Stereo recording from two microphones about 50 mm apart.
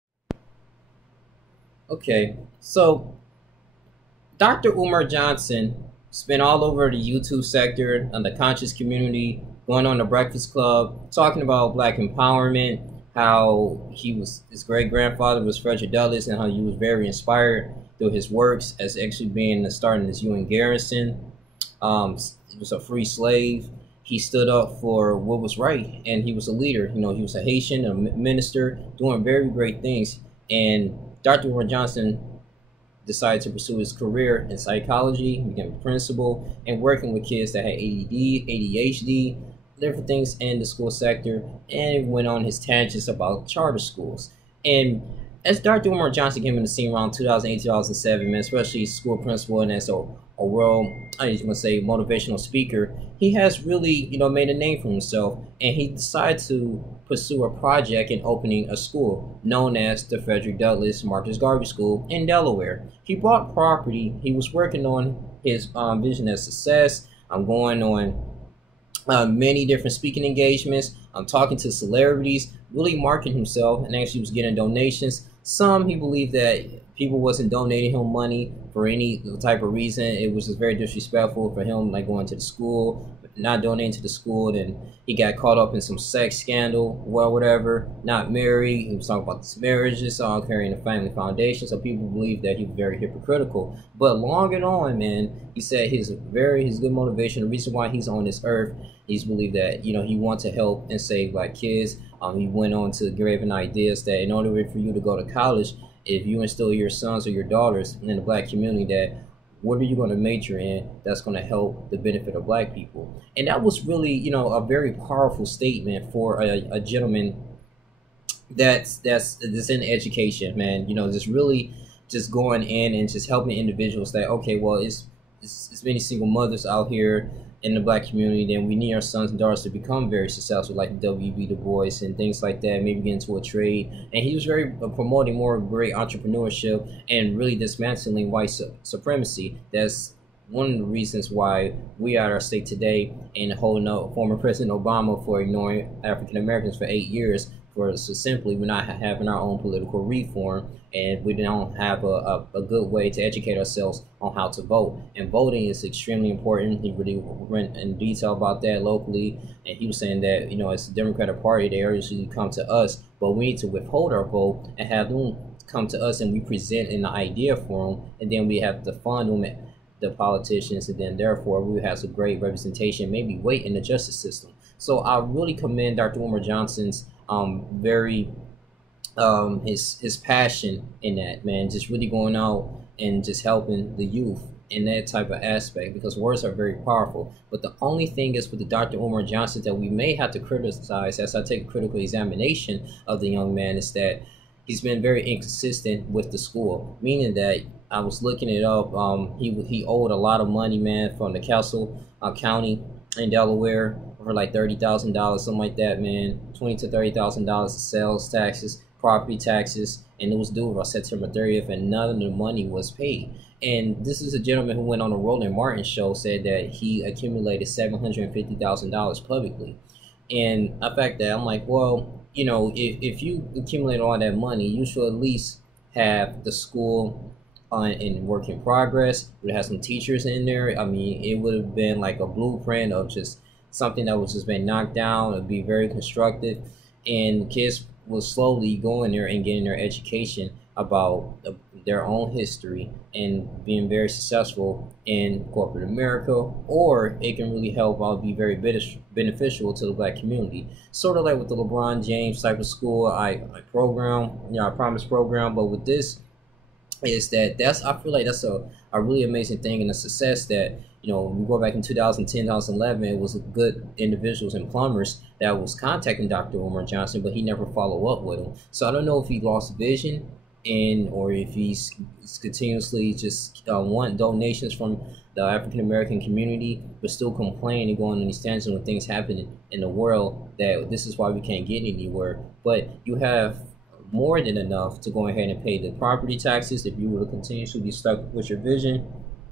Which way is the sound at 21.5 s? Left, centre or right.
Right.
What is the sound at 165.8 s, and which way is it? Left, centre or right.
Speech, right.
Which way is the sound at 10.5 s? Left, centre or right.
Right.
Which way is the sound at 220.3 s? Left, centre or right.
Right.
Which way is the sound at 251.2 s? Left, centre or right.
Right.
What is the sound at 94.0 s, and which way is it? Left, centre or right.
Speech, right.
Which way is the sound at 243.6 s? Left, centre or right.
Right.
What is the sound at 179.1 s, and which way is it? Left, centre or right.
Speech, right.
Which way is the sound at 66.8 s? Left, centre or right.
Right.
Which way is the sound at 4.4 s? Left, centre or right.
Right.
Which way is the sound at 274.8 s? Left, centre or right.
Right.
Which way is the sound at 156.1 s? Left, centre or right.
Right.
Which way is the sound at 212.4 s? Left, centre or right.
Right.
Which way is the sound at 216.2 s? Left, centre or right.
Right.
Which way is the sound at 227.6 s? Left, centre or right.
Right.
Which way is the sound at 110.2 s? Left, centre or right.
Right.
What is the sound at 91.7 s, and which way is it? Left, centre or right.
Speech, right.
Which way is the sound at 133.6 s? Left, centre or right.
Right.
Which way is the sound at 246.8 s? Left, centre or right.
Right.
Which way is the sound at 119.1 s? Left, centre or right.
Right.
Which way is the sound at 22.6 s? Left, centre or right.
Right.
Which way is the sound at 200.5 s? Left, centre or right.
Right.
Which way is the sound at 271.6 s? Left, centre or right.
Right.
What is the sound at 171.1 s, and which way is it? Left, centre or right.
Speech, right.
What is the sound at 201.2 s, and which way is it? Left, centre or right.
Speech, right.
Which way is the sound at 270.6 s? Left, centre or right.
Right.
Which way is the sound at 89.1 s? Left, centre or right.
Right.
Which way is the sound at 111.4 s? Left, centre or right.
Right.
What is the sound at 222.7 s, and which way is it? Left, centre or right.
Speech, right.